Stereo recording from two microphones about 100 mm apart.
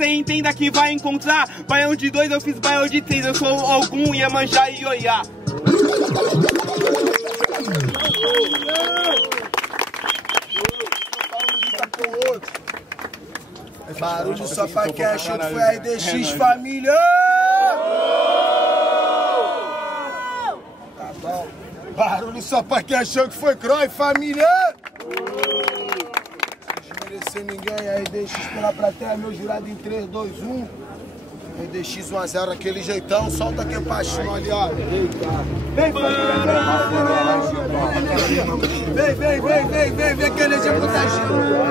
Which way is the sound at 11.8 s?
30° right (ahead or behind).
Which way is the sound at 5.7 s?
35° left (ahead or behind).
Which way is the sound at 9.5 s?
25° left (ahead or behind).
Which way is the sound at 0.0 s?
15° right (ahead or behind).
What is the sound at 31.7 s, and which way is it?
A man's voice, centre (ahead or behind).